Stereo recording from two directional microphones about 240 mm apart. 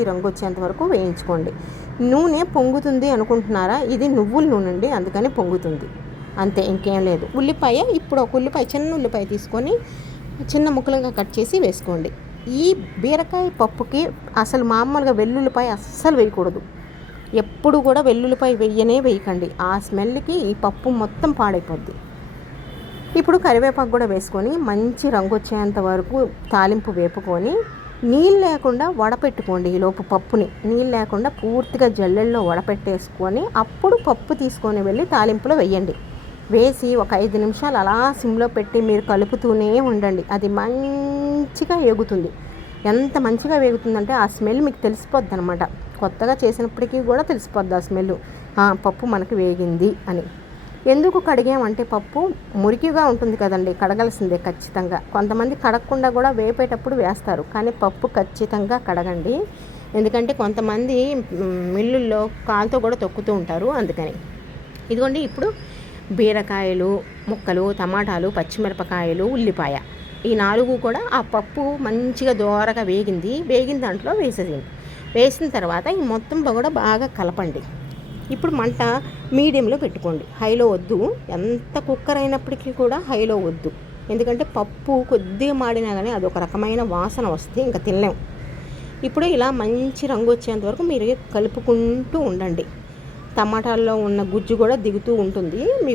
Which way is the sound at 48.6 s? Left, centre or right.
Centre.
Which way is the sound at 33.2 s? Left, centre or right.
Centre.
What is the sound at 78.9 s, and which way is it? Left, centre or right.
A woman's voice, centre.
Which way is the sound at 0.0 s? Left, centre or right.
Centre.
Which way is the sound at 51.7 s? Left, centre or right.
Centre.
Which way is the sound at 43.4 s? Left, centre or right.
Centre.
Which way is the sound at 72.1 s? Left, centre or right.
Centre.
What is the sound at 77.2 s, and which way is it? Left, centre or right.
A woman's voice, centre.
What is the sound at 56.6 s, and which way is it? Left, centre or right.
A woman's voice, centre.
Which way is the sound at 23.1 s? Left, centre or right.
Centre.